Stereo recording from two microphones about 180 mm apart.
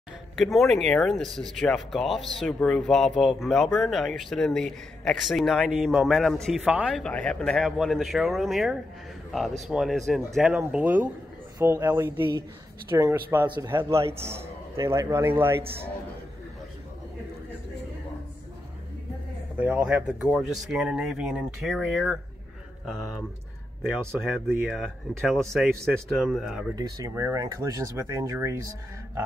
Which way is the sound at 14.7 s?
15° right (ahead or behind).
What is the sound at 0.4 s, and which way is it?
Speech, centre (ahead or behind).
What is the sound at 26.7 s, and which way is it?
Speech, 20° right (ahead or behind).